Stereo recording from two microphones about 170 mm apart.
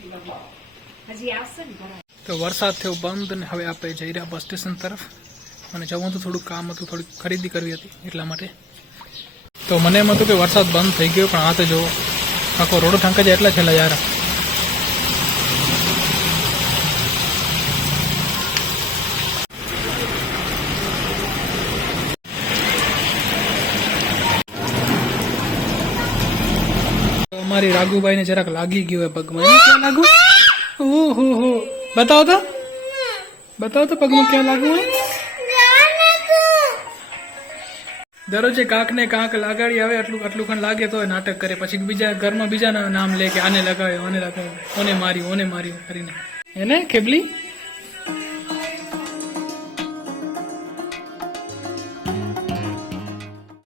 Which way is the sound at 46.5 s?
10° left (ahead or behind).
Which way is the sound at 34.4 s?
20° left (ahead or behind).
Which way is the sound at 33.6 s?
10° left (ahead or behind).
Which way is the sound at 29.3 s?
25° left (ahead or behind).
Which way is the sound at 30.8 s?
Centre (ahead or behind).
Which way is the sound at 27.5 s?
5° left (ahead or behind).